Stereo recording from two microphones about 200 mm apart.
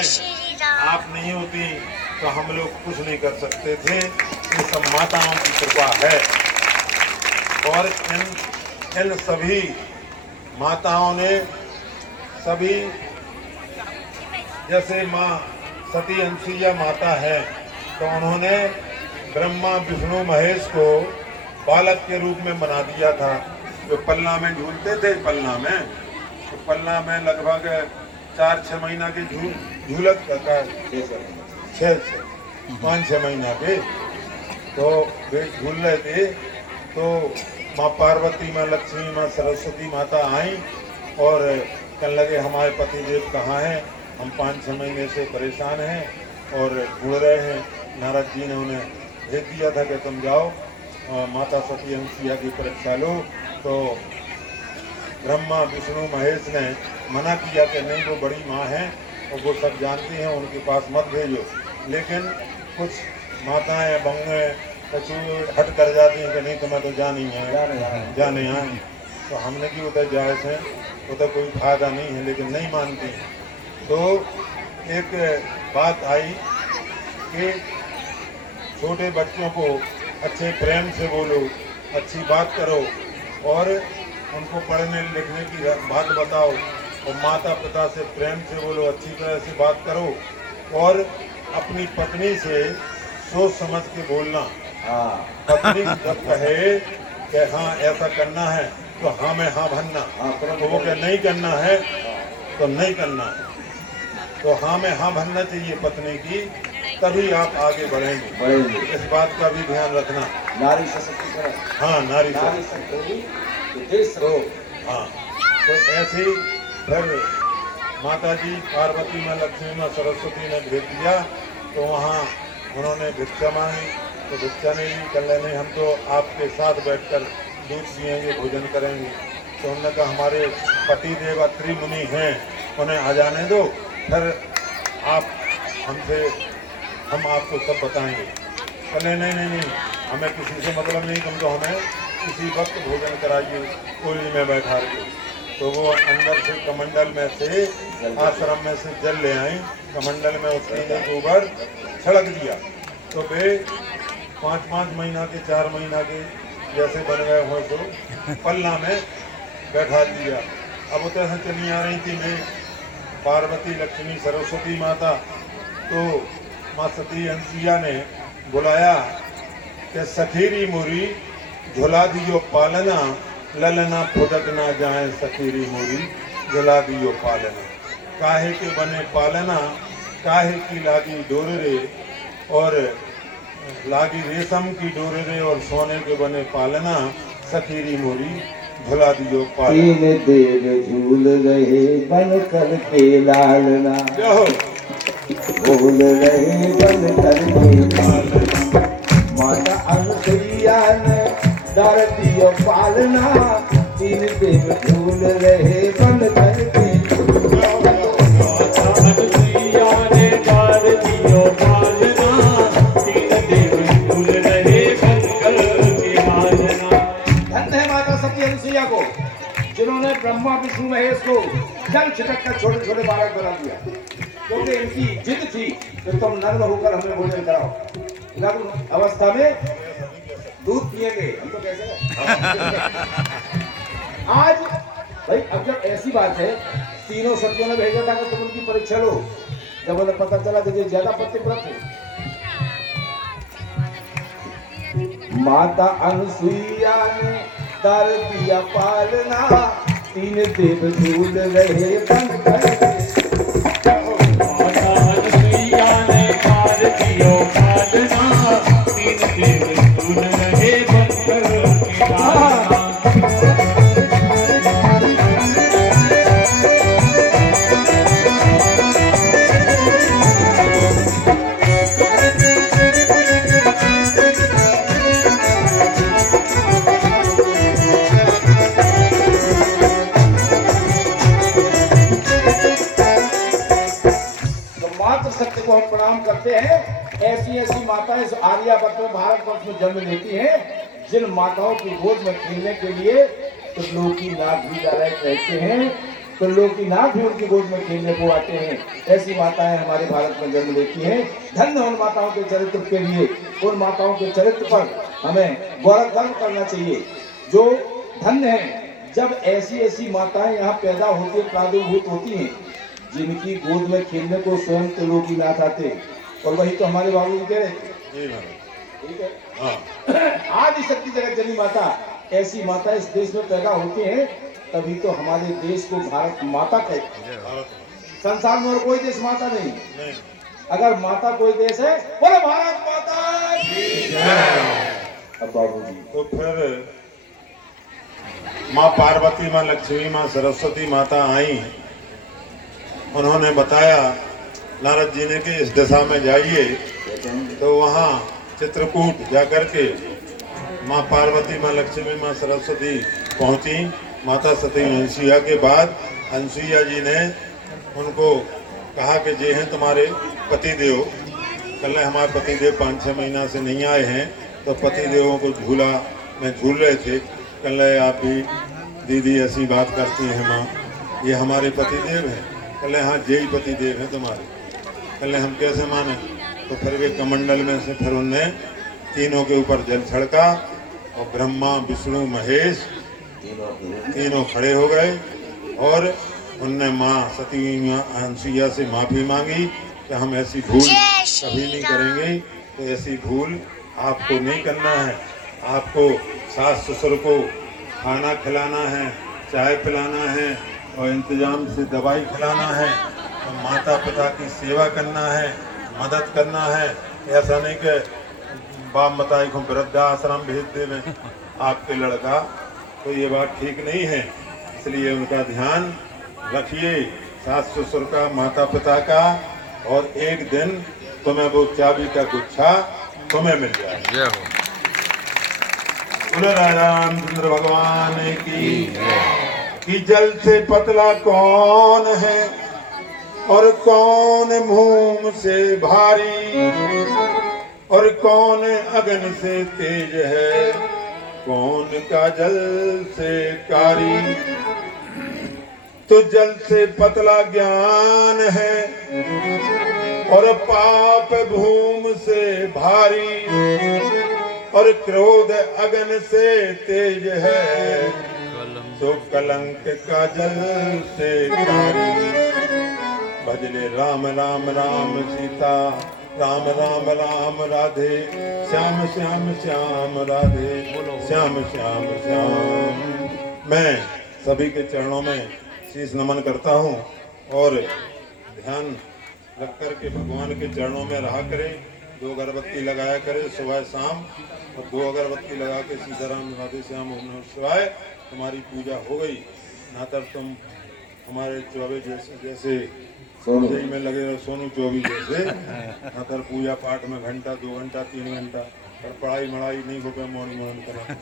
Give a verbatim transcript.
आप नहीं होती तो हम लोग कुछ नहीं कर सकते थे। ये सब माताओं की कृपा है और इन इन सभी माताओं ने सभी, जैसे माँ सती अनसुईया माता है तो उन्होंने ब्रह्मा विष्णु महेश को बालक के रूप में बना दिया था। जो पलना में झूलते थे, पलना में तो पलना में लगभग चार छः महीना के झूल झूलत का छः छः पाँच छः महीना के तो वे झूल रहे थे। तो माँ पार्वती, माँ लक्ष्मी, माँ सरस्वती माता आई और कहने लगे हमारे पति देव कहाँ हैं, हम पाँच छः महीने से परेशान हैं और ढूंढ रहे हैं। नारद जी ने उन्हें भेज दिया था कि तुम जाओ माता सती अनसुईया की परीक्षा लो। तो ब्रह्मा विष्णु महेश ने मना किया कि नहीं, वो बड़ी माँ हैं और वो सब जानती हैं, उनके पास मत भेजो। लेकिन कुछ माताएं बंगे कचूर हट कर जाती हैं कि नहीं तुम्हें तो जानी है, जाने आए। तो हमने कि उधर जाए थे, उधर कोई फायदा नहीं है, लेकिन नहीं मानती। तो एक बात आई कि छोटे बच्चों को अच्छे प्रेम से बोलो, अच्छी बात करो और उनको पढ़ने लिखने की बात बताओ और माता पिता से प्रेम से बोलो, अच्छी तरह से बात करो और अपनी पत्नी से सोच समझ के बोलना। पत्नी जब कहे कि हाँ ऐसा करना है तो हाँ में हाँ भरना, तो वो क्या नहीं करना है तो नहीं करना है, तो हाँ में हाँ भरना चाहिए पत्नी की, तभी आप आगे बढ़ेंगे। इस बात का भी ध्यान रखना। नारी सशक्तिकरण, हाँ नारी सशक्तिकरण। तो हाँ तो ऐसे ही फिर माता जी पार्वती में लक्ष्मी में सरस्वती ने भेज दिया। तो वहाँ उन्होंने भिक्षा मांगी तो भिक्षा नहीं ली। कल नहीं, हम तो आपके साथ बैठकर दूध पिएंगे, भोजन करेंगे। तो उन्होंने कहा हमारे पति देव अत्रि मुनि हैं, उन्हें आ जाने दो, फिर आप हमसे हम आपको सब बताएंगे। कहने नहीं नहीं नहीं हमें किसी से मतलब नहीं, तुम तो हमें किसी वक्त भोजन कराइए कोली में बैठा के। तो वो अंदर से कमंडल में से आश्रम में से जल ले आई, कमंडल में उसके के ऊपर छिड़क दिया। तो वे पाँच पाँच महीना के चार महीना के जैसे बन गए हो तो पलना में बैठा दिया। अब उतर से चली आ रही थी मैं पार्वती लक्ष्मी सरस्वती माता। तो माँ सती अनसुईया ने बुलाया कि सखीरी मुरी झुला दियो पालना, ललना फुदक ना जाए सखीरी मुरी झुला दियो पालना। काहे के बने पालना, काहे की लागी डोर रे, और लागी रेशम की डोर रे और सोने के बने पालना, सखीरी मोरी झुला दियो पालना। तीन देव झूल रहे बन कर के लालना, झूल रहे बन कर के लालना। माता अनसुईया ने डाल दियो पालना, तीन देव झूल रहे बन कर के। माता अनसुईया ने डाल दियो पालना, तीन देव झूल रहे बन कर के लालना। धन्य है माता सती अनसुईया को, जिन्होंने ब्रह्मा विष्णु महेश को जल छिटक कर छोटे छोटे बालक बना दिया, क्योंकि इनकी जिद थी कि तुम नर्म होकर हमें भोजन कराओ। नर्म अवस्था में दूध पिएंगे हम तो कैसे आज भाई। अब जब ऐसी बात है, तीनों सतियों ने भेजा था कि तुम उनकी परीक्षा लो। जब उन्हें पता चला कि ये ज्यादा पतिव्रत है, माता अनसुईया ने डाल दिया पालना, तीन देव झूल रहे बन कर। सत्य को हम प्रणाम करते हैं। ऐसी ऐसी माताएं आर्यावर्त में भारतवर्ष में जन्म लेती हैं, जिन माताओं की गोद में खेलने के लिए त्रिलोकीनाथ भी कहते हैं, त्रिलोकीनाथ भी उनकी गोद में खेलने को आते हैं। ऐसी माताएं हमारे भारत में जन्म लेती हैं। धन्य उन माताओं के चरित्र के लिए, उन माताओं के चरित्र पर हमें गौरव गर्व करना चाहिए जो धन्य है। जब ऐसी ऐसी माताएं यहाँ पैदा होती है, प्रादुर्भूत होती हैं, जिनकी गोद में खेलने को स्वयं त्रिलोकीनाथ आते, और वही तो हमारे बाबू जी कह रहे ठीक है। आदि शक्ति जगत जननी माता, ऐसी माता इस देश में पैदा होती हैं, तभी तो हमारे देश को भारत माता कहते हैं। संसार में और कोई देश माता नहीं, नहीं। अगर माता कोई देश है, बोलो भारत माता की जय। अब बाबू जी तो फिर माँ पार्वती, माँ लक्ष्मी, माँ सरस्वती माता आई, उन्होंने बताया नारद जी ने कि इस दिशा में जाइए, तो वहाँ चित्रकूट जाकर के माँ पार्वती, माँ लक्ष्मी, माँ सरस्वती पहुँची। माता सती अनसुईया के बाद अनसुईया जी ने उनको कहा कि जे हैं तुम्हारे पति देव, कल हमारे पति देव पाँच छः महीना से नहीं आए हैं, तो पति देवों को झूला में झूल रहे थे। कल आप भी दीदी ऐसी बात करती हैं माँ, ये हमारे पति देव हैं। कल हाँ यही पति देव हैं तुम्हारे। कल हम कैसे माने? तो फिर वे कमंडल में से फिर उनने तीनों के ऊपर जल छिड़का, और ब्रह्मा, विष्णु, महेश तीनों खड़े हो गए, और उनने माँ सती अनसुईया से माफ़ी मांगी कि हम ऐसी भूल कभी नहीं करेंगे, तो ऐसी भूल आपको नहीं करना है। आपको सास ससुर को खाना खिलाना है, चाय पिलाना है, और इंतजाम से दवाई खिलाना है, तो माता पिता की सेवा करना है, मदद करना है। ऐसा नहीं कि बाप बताए को वृद्धाश्रम भेज देवे आपके लड़का, तो ये बात ठीक नहीं है। इसलिए उनका ध्यान रखिए, सास ससुर का, माता पिता का, और एक दिन तुम्हें वो चाबी का गुच्छा तुम्हें मिल जाए। बोलो रामचंद्र भगवान की कि जल से पतला कौन है और कौन भूम से भारी, और कौन अगन से तेज है, कौन का जल से कारी। तो जल से पतला ज्ञान है, और पाप भूम से भारी, और क्रोध अगन से तेज है, तो कलंक का जल से कारी। भजले राम राम राम सीता, राम राम राम राधे, श्याम श्याम श्याम राधे, श्याम श्याम श्याम। मैं सभी के चरणों में शीश नमन करता हूँ, और ध्यान रख कर के भगवान के चरणों में रहा करें। दो अगरबत्ती लगाया करे सुबह शाम, और दो अगरबत्ती लगा के सीताराम राधे श्याम ओम नमः शिवाय, तुम्हारी पूजा हो गई। ना तब तुम हमारे चौबे जैसे जैसे सोनू में लगे रहो, सोनू चौबी जैसे, ना तर पूजा पाठ में घंटा, दो घंटा, तीन घंटा, और पढ़ाई मढ़ाई नहीं हो पाए, मौड़ी मौन करा।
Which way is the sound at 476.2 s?
40° left (ahead or behind).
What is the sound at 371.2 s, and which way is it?
A man's voice, 45° left (ahead or behind).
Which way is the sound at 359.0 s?
45° left (ahead or behind).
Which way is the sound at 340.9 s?
40° left (ahead or behind).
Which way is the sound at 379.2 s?
45° left (ahead or behind).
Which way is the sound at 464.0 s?
40° left (ahead or behind).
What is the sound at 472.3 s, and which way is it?
Mantra, 40° left (ahead or behind).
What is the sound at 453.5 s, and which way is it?
Music, 45° left (ahead or behind).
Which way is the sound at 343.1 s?
45° left (ahead or behind).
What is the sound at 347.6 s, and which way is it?
A man's voice, 45° left (ahead or behind).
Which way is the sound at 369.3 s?
45° left (ahead or behind).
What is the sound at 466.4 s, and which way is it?
Mantra, 40° left (ahead or behind).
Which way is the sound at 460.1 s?
40° left (ahead or behind).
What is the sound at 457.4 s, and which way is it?
Mantra, 40° left (ahead or behind).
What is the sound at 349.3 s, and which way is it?
A man's voice, 45° left (ahead or behind).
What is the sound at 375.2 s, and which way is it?
A man's voice, 45° left (ahead or behind).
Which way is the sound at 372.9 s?
45° left (ahead or behind).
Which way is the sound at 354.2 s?
45° left (ahead or behind).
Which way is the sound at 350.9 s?
45° left (ahead or behind).